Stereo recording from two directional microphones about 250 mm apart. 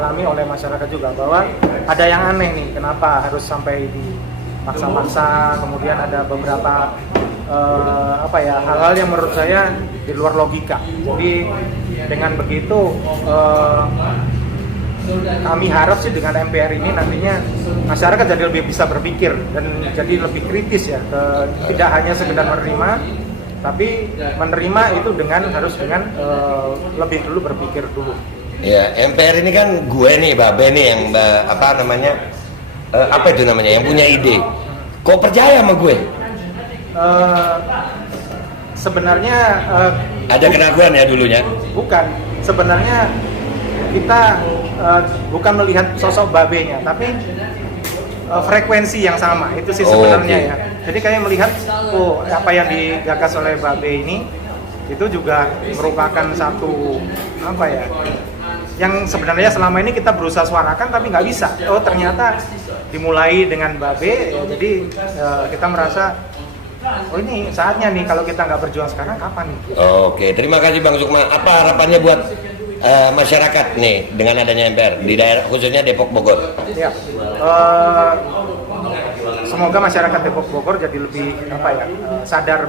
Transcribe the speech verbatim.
Kami oleh masyarakat juga bahwa ada yang aneh nih, kenapa harus sampai dipaksa-paksa, kemudian ada beberapa uh, apa ya hal-hal yang menurut saya di luar logika. Jadi dengan begitu uh, kami harap sih dengan M P R ini nantinya masyarakat jadi lebih bisa berpikir dan jadi lebih kritis ya, ke, tidak hanya sekedar menerima, tapi menerima itu dengan harus dengan uh, lebih dulu berpikir dulu. Ya, M P R ini kan gue nih, Babe nih yang uh, apa namanya, uh, apa itu namanya, yang punya ide. Kok percaya sama gue? Uh, sebenarnya uh, ada keraguan ya dulunya? Bukan, sebenarnya kita uh, bukan melihat sosok Babenya, tapi uh, frekuensi yang sama itu sih sebenarnya. Oh, okay. Ya. Jadi kayak melihat, oh apa yang digagas oleh Babe ini itu juga merupakan satu apa ya? Yang sebenarnya selama ini kita berusaha suarakan tapi nggak bisa. Oh ternyata dimulai dengan Babe, ya, jadi uh, kita merasa oh ini saatnya nih, kalau kita nggak berjuang sekarang kapan nih? Oke, terima kasih Bang Sukma. Apa harapannya buat uh, masyarakat nih dengan adanya M P R di daerah khususnya Depok Bogor? Ya, uh, semoga masyarakat Depok Bogor jadi lebih apa ya uh, sadar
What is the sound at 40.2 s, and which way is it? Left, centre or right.
A man's voice, left.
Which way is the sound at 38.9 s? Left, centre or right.
Centre.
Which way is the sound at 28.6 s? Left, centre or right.
Centre.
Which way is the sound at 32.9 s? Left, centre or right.
Centre.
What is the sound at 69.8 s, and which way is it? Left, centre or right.
A man's voice, left.